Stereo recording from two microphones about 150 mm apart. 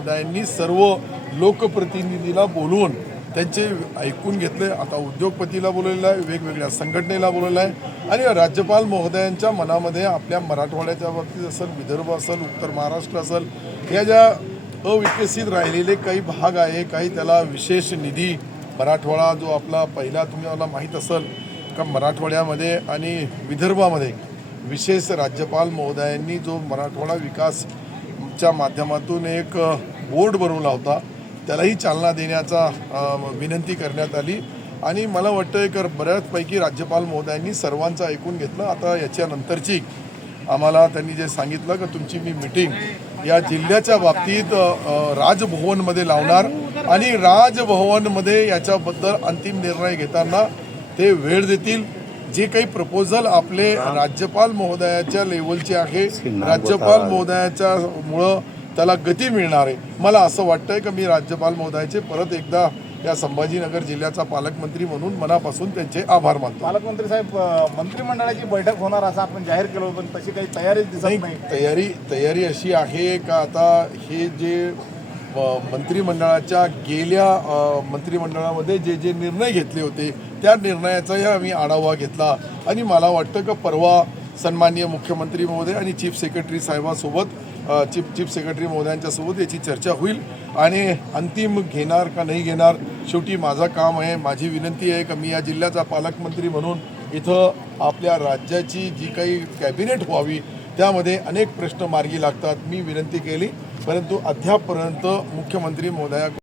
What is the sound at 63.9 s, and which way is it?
Speech, 10° right (ahead or behind).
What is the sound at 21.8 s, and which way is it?
A man's voice, 15° right (ahead or behind).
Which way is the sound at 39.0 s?
55° right (ahead or behind).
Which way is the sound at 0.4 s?
10° right (ahead or behind).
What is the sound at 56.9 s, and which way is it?
Speech, 10° right (ahead or behind).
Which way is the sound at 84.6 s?
50° right (ahead or behind).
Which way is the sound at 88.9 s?
5° right (ahead or behind).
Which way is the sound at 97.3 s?
5° right (ahead or behind).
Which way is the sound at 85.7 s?
50° right (ahead or behind).